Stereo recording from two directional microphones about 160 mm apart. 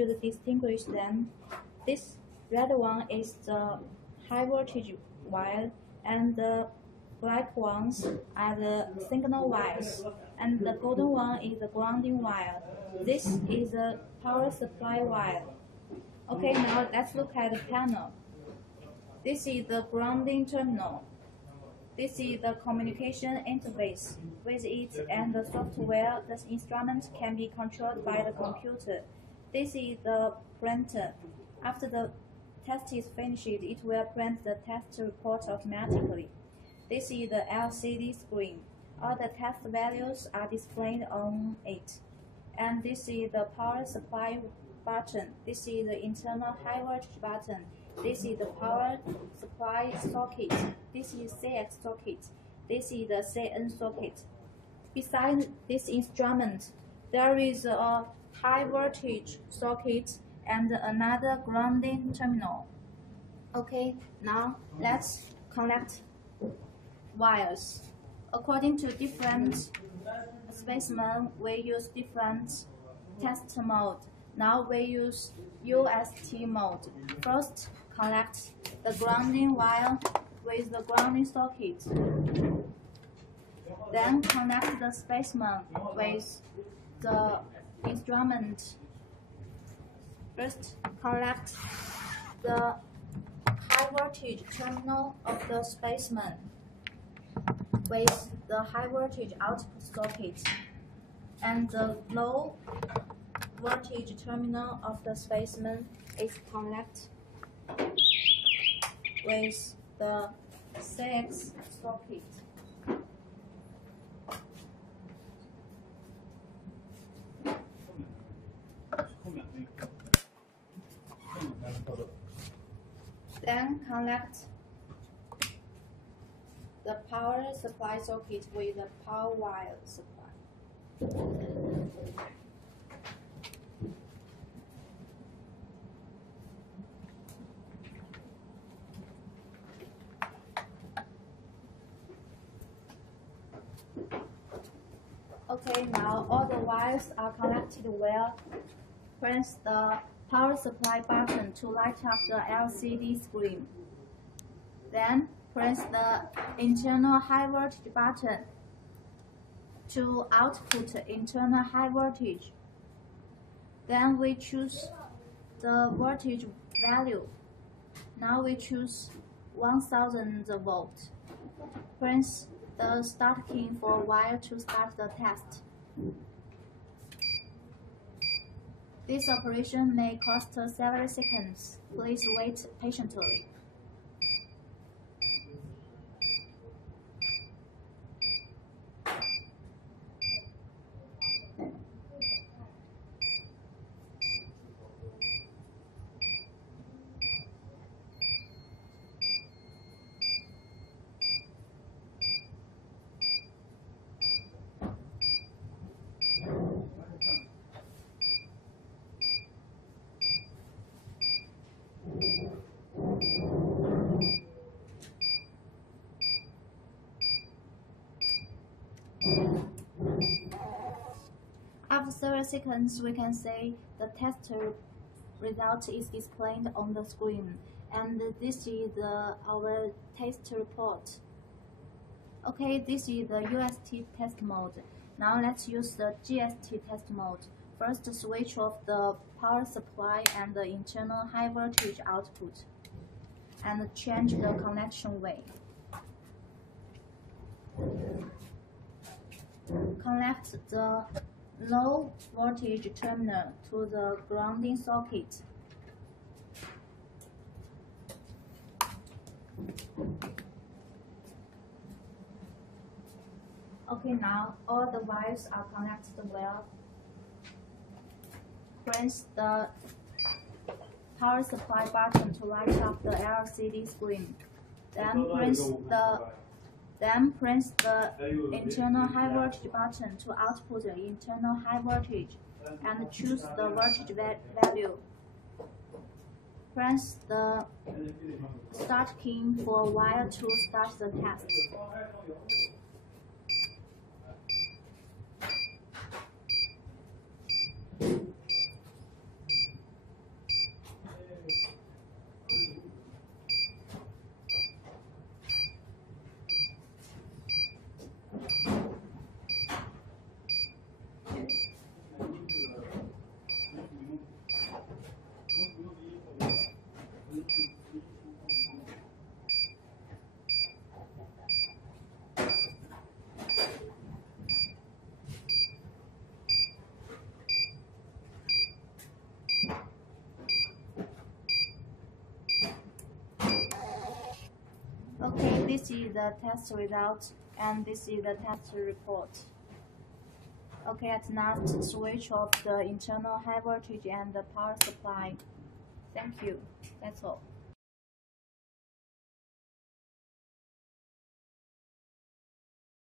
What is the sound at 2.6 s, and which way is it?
A woman's voice, 45° left (ahead or behind).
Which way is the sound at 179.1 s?
60° left (ahead or behind).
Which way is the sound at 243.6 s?
60° left (ahead or behind).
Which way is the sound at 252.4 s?
65° left (ahead or behind).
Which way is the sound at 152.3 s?
60° left (ahead or behind).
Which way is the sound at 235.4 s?
65° left (ahead or behind).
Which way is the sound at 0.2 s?
45° left (ahead or behind).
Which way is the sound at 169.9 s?
60° left (ahead or behind).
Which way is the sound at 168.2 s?
60° left (ahead or behind).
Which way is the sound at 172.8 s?
60° left (ahead or behind).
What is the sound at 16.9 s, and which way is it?
A woman's voice, 45° left (ahead or behind).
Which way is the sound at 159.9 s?
65° left (ahead or behind).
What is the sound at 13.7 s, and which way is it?
A woman's voice, 50° left (ahead or behind).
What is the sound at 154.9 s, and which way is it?
A woman's voice, 60° left (ahead or behind).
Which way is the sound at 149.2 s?
55° left (ahead or behind).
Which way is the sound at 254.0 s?
60° left (ahead or behind).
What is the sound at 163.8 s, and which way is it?
A woman's voice, 60° left (ahead or behind).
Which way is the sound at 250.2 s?
60° left (ahead or behind).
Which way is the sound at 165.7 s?
65° left (ahead or behind).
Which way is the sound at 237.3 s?
65° left (ahead or behind).